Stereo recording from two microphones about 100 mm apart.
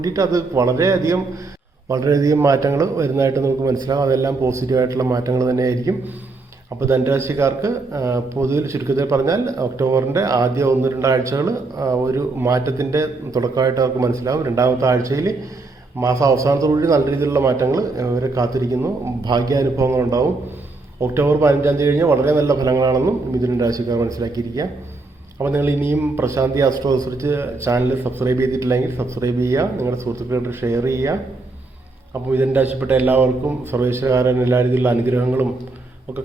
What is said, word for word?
വേണ്ടിയിട്ട് അത് വളരെയധികം വളരെയധികം മാറ്റങ്ങൾ വരുന്നതായിട്ട് നമുക്ക് മനസ്സിലാവും. അതെല്ലാം പോസിറ്റീവായിട്ടുള്ള മാറ്റങ്ങൾ തന്നെയായിരിക്കും. അപ്പോൾ ധനുരാശിക്കാർക്ക് പൊതുവിൽ ചുരുക്കത്തിൽ പറഞ്ഞാൽ ഒക്ടോബറിൻ്റെ ആദ്യ ഒന്ന് രണ്ടാഴ്ചകൾ ഒരു മാറ്റത്തിൻ്റെ തുടക്കമായിട്ട് അവർക്ക് മനസ്സിലാവും. രണ്ടാമത്തെ ആഴ്ചയിൽ മാസം അവസാനത്തോടുകൂടി നല്ല രീതിയിലുള്ള മാറ്റങ്ങൾ ഇവരെ കാത്തിരിക്കുന്നു. ഭാഗ്യാനുഭവങ്ങളുണ്ടാവും. ഒക്ടോബർ പതിനഞ്ചാം തീയതി കഴിഞ്ഞാൽ വളരെ നല്ല ഫലങ്ങളാണെന്നും മിഥുന രാശിക്കാർ മനസ്സിലാക്കിയിരിക്കുക. അപ്പോൾ നിങ്ങൾ ഇനിയും പ്രശാന്തി ആസ്ട്രോ അനുസരിച്ച് ചാനൽ സബ്സ്ക്രൈബ് ചെയ്തിട്ടില്ലെങ്കിൽ സബ്സ്ക്രൈബ് ചെയ്യുക, നിങ്ങളുടെ സുഹൃത്തുക്കളായിട്ട് ഷെയർ ചെയ്യുക. അപ്പോൾ മിഥുന രാശിപ്പെട്ട എല്ലാവർക്കും സർവേശ്വരകാരൻ എല്ലാ രീതിയിലുള്ള അനുഗ്രഹങ്ങളും ഒക്കെ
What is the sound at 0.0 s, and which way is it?
A man's voice, 35° right (ahead or behind).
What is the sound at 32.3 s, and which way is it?
A man's voice, 20° right (ahead or behind).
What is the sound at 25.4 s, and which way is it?
Speech, 25° right (ahead or behind).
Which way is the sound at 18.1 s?
35° right (ahead or behind).